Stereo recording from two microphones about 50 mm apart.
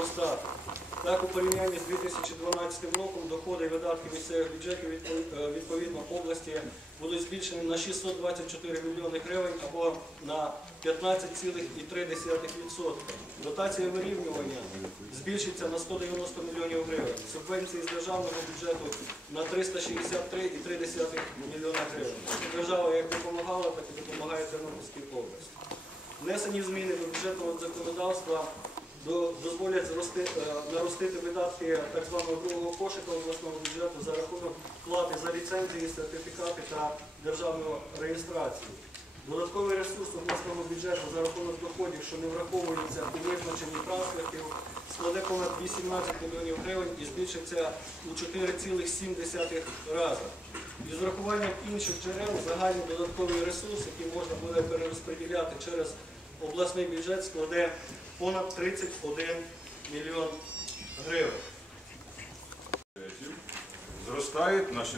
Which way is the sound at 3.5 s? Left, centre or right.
Centre.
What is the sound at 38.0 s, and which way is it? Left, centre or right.
Speech, centre.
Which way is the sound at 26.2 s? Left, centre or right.
Centre.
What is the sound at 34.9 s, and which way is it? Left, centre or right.
Speech, right.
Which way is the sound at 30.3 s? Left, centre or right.
Centre.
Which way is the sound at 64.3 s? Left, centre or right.
Centre.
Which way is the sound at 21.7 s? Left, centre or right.
Centre.